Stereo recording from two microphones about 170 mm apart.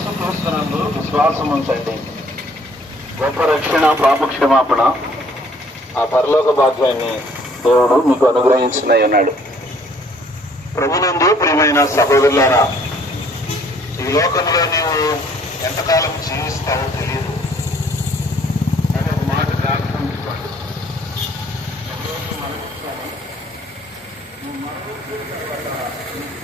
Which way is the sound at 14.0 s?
20° left (ahead or behind).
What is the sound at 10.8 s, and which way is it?
A man's voice, 20° left (ahead or behind).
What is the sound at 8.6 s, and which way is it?
A man's voice, 65° right (ahead or behind).